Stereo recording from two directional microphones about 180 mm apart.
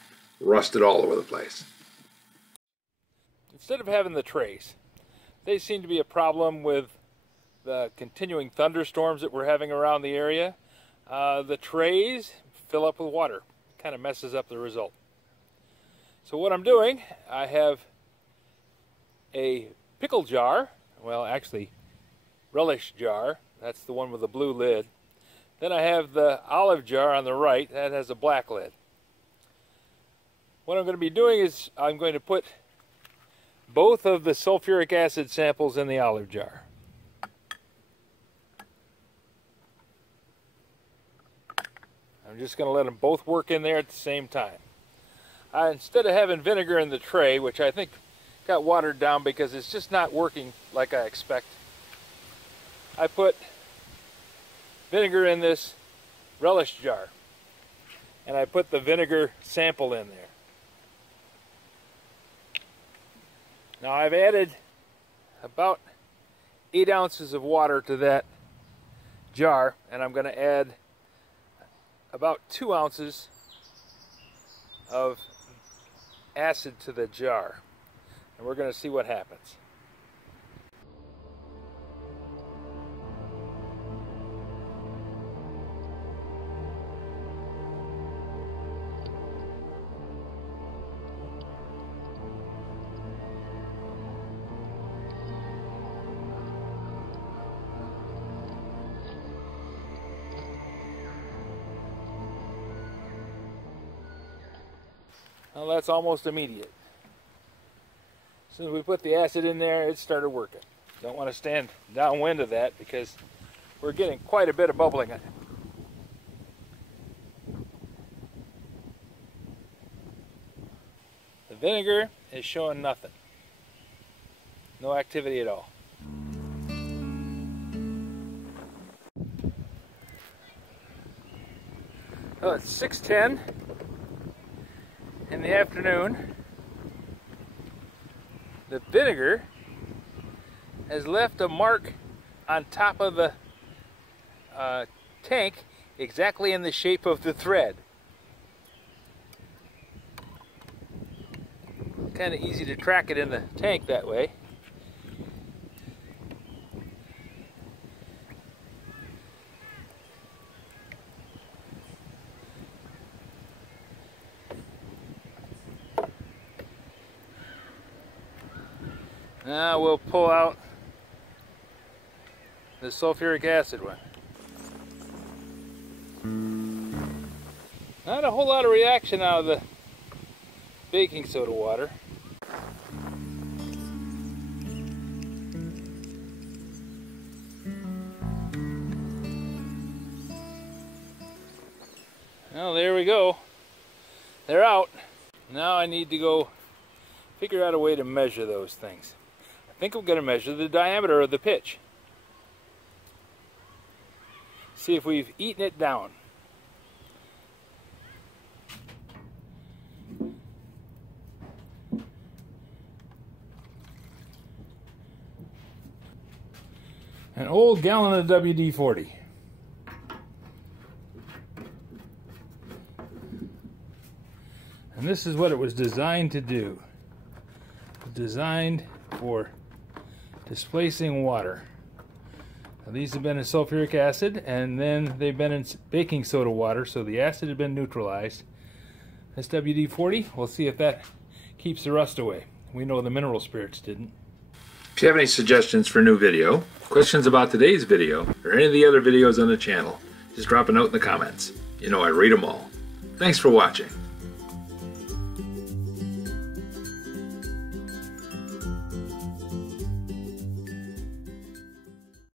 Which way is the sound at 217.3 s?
20° right (ahead or behind).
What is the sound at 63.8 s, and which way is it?
Speech, 15° right (ahead or behind).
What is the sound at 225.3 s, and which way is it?
Speech, 15° right (ahead or behind).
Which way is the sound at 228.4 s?
10° right (ahead or behind).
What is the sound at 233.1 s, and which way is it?
Speech, 5° right (ahead or behind).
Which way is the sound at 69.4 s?
5° right (ahead or behind).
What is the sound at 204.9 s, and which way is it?
Speech, 10° right (ahead or behind).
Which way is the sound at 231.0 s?
10° right (ahead or behind).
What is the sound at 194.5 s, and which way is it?
Speech, 5° right (ahead or behind).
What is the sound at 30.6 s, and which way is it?
Speech, 5° right (ahead or behind).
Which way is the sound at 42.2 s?
5° right (ahead or behind).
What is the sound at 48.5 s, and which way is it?
Speech, centre (ahead or behind).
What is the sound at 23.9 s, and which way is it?
Speech, 5° right (ahead or behind).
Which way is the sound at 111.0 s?
5° left (ahead or behind).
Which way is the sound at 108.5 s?
20° right (ahead or behind).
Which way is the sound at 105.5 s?
10° right (ahead or behind).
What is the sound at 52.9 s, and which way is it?
Speech, 5° right (ahead or behind).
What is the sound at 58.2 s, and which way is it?
Speech, 10° right (ahead or behind).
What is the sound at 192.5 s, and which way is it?
Speech, 5° right (ahead or behind).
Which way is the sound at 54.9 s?
5° right (ahead or behind).